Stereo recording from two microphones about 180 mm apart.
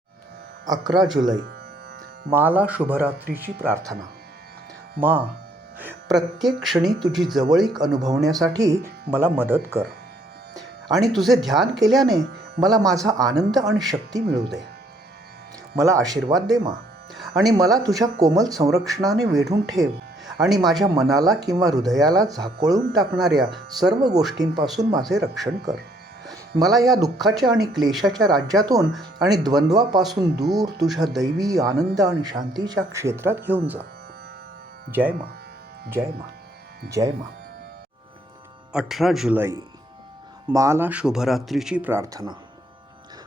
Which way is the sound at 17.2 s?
Centre (ahead or behind).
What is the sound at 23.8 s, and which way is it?
Speech, 20° right (ahead or behind).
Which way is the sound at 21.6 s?
20° right (ahead or behind).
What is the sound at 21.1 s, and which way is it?
Speech, 20° right (ahead or behind).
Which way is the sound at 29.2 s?
20° right (ahead or behind).